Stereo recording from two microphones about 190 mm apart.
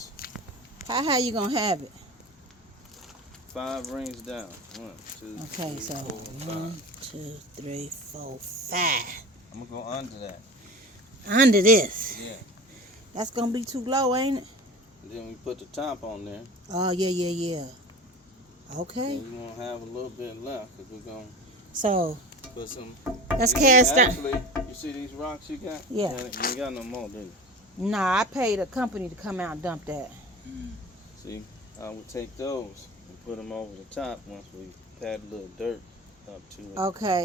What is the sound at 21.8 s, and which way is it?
Speech, 45° right (ahead or behind).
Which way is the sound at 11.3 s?
60° right (ahead or behind).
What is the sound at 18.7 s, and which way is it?
Speech, 30° right (ahead or behind).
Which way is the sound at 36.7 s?
20° right (ahead or behind).